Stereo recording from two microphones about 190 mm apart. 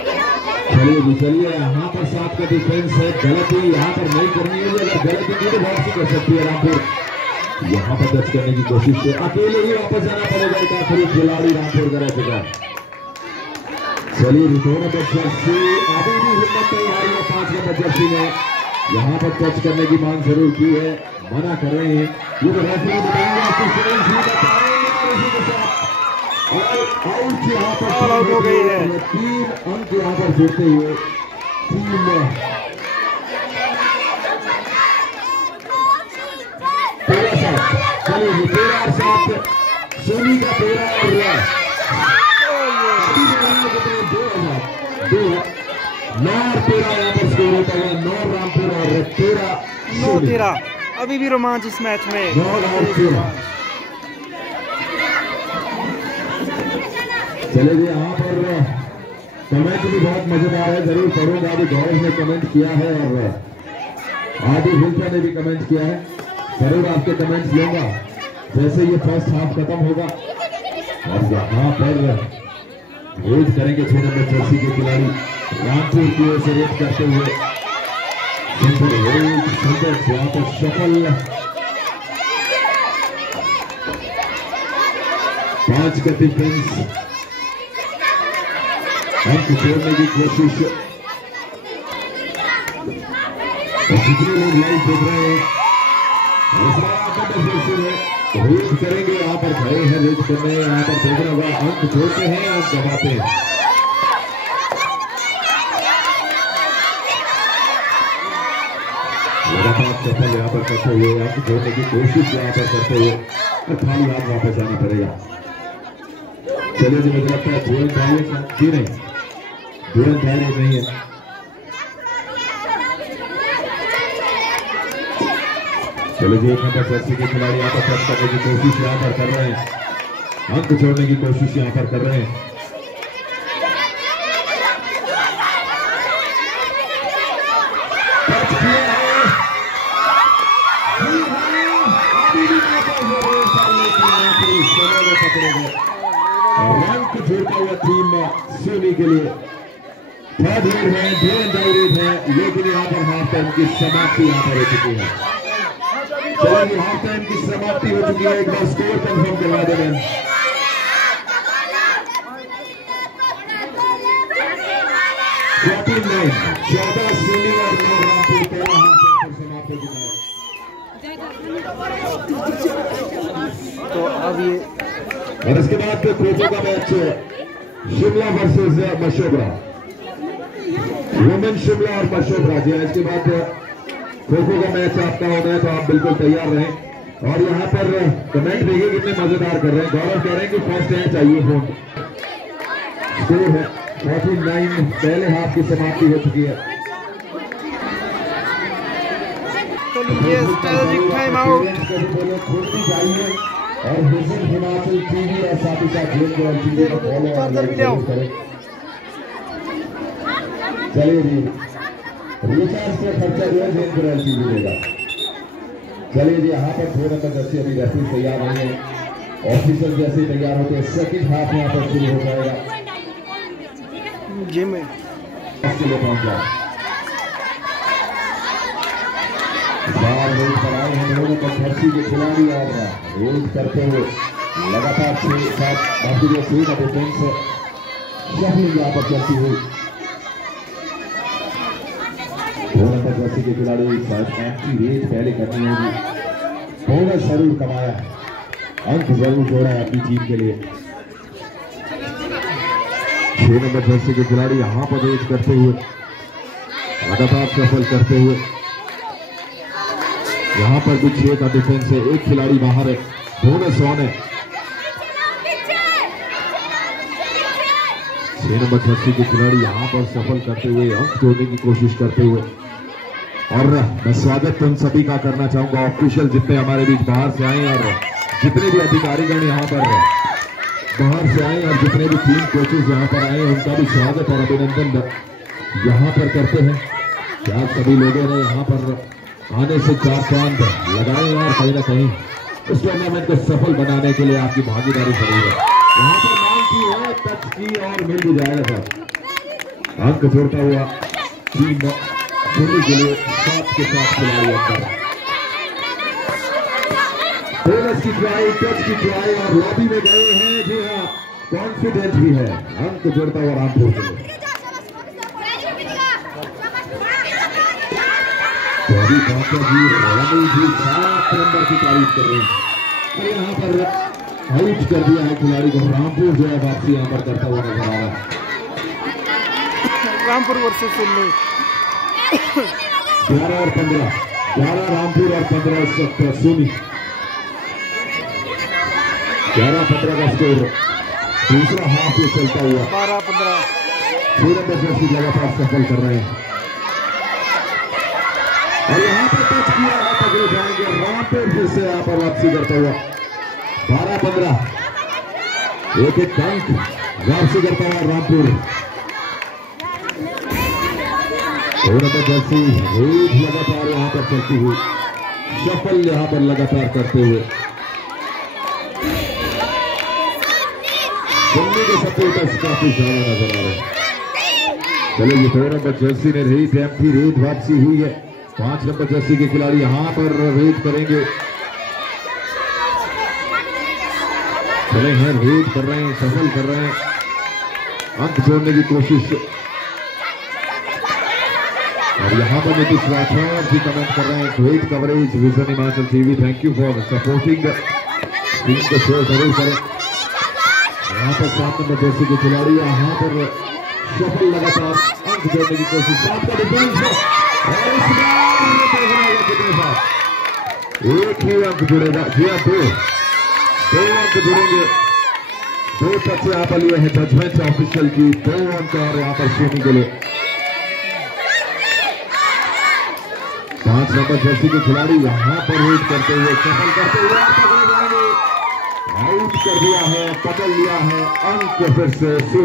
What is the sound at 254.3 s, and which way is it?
Speech, 15° right (ahead or behind).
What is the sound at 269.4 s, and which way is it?
Speech, 60° right (ahead or behind).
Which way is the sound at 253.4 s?
15° right (ahead or behind).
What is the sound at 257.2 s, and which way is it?
Speech, 25° right (ahead or behind).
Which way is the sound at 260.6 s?
25° right (ahead or behind).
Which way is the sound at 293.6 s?
25° left (ahead or behind).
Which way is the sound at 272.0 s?
20° right (ahead or behind).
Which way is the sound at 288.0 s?
20° left (ahead or behind).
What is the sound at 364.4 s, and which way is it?
Speech, 30° right (ahead or behind).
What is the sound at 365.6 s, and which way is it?
Speech, 35° left (ahead or behind).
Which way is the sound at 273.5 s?
20° right (ahead or behind).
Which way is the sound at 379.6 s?
25° right (ahead or behind).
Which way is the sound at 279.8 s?
10° right (ahead or behind).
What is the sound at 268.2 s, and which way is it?
A child's voice, 20° right (ahead or behind).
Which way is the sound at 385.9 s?
20° right (ahead or behind).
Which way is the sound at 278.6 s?
25° right (ahead or behind).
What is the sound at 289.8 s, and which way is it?
A child's voice, 15° right (ahead or behind).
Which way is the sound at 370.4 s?
30° right (ahead or behind).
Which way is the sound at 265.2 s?
65° right (ahead or behind).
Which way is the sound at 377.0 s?
15° right (ahead or behind).